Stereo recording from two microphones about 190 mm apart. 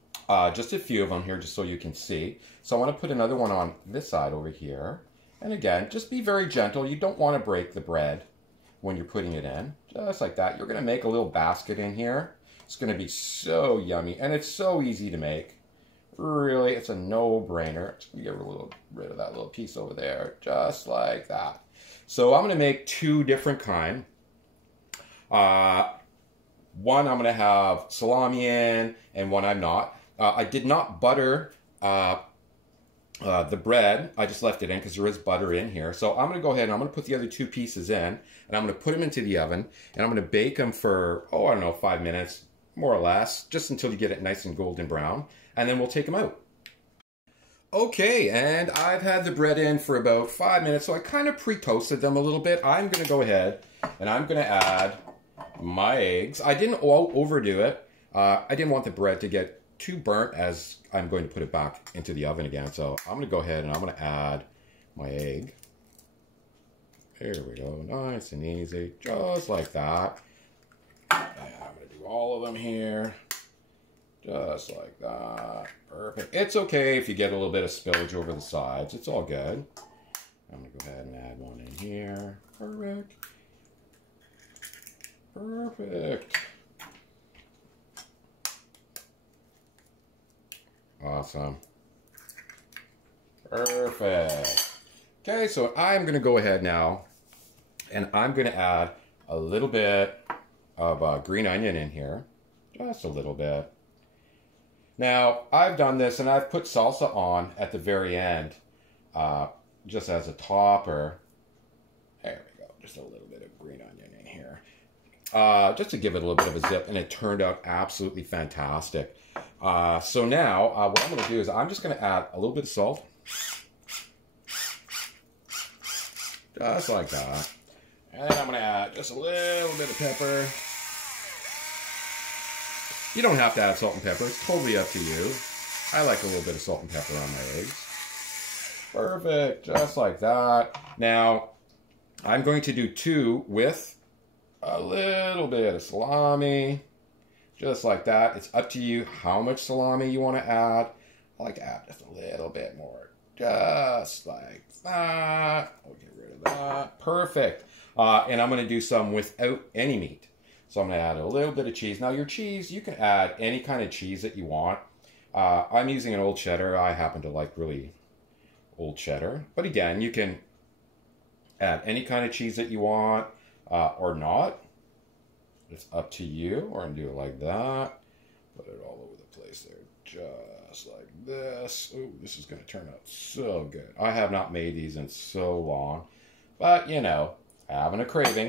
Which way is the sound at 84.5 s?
15° left (ahead or behind).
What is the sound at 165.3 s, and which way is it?
Speech, 40° left (ahead or behind).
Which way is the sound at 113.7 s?
45° left (ahead or behind).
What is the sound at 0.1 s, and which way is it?
Speech, 35° left (ahead or behind).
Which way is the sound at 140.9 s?
40° left (ahead or behind).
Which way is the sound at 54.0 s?
30° left (ahead or behind).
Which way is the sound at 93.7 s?
30° left (ahead or behind).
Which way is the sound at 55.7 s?
35° left (ahead or behind).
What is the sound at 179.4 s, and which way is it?
Speech, 40° left (ahead or behind).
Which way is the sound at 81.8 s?
40° left (ahead or behind).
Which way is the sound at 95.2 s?
30° left (ahead or behind).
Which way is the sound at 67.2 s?
40° left (ahead or behind).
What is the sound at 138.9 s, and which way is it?
Speech, 30° left (ahead or behind).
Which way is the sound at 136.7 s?
50° left (ahead or behind).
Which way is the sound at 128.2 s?
30° left (ahead or behind).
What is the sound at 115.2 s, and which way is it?
Speech, 45° left (ahead or behind).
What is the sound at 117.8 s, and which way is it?
Speech, 50° left (ahead or behind).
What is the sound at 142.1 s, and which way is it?
Speech, 45° left (ahead or behind).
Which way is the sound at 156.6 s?
35° left (ahead or behind).